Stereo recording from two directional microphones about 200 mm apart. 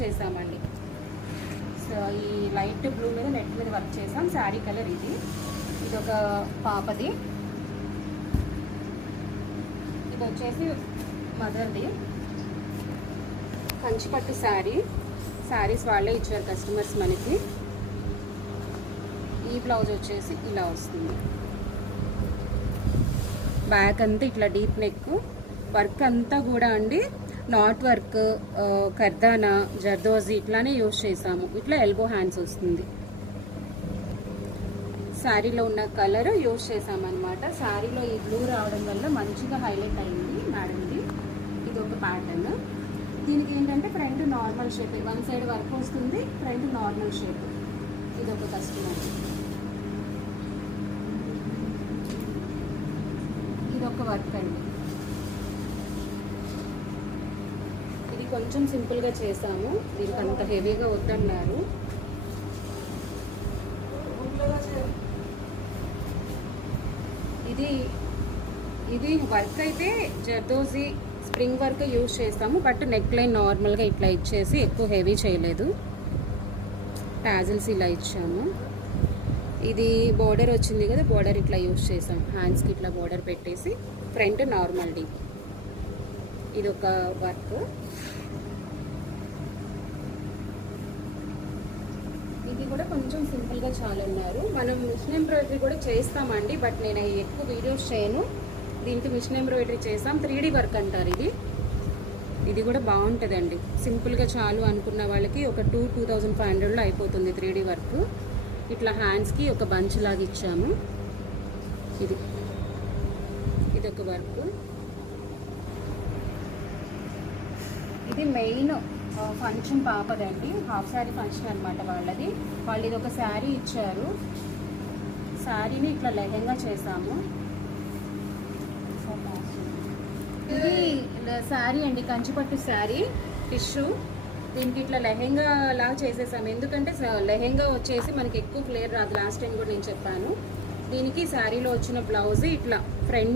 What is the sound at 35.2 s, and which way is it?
Speech, 55° right (ahead or behind).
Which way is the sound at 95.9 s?
50° right (ahead or behind).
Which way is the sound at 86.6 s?
55° right (ahead or behind).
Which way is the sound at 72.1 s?
55° right (ahead or behind).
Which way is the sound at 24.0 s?
60° right (ahead or behind).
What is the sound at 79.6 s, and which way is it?
Speech, 55° right (ahead or behind).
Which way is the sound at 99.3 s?
50° right (ahead or behind).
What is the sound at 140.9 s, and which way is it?
A woman's voice, 55° right (ahead or behind).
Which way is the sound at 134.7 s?
55° right (ahead or behind).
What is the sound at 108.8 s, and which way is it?
A woman's voice, 55° right (ahead or behind).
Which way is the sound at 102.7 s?
60° right (ahead or behind).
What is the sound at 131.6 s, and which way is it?
A woman's voice, 20° right (ahead or behind).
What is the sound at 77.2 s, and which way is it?
A woman's voice, 55° right (ahead or behind).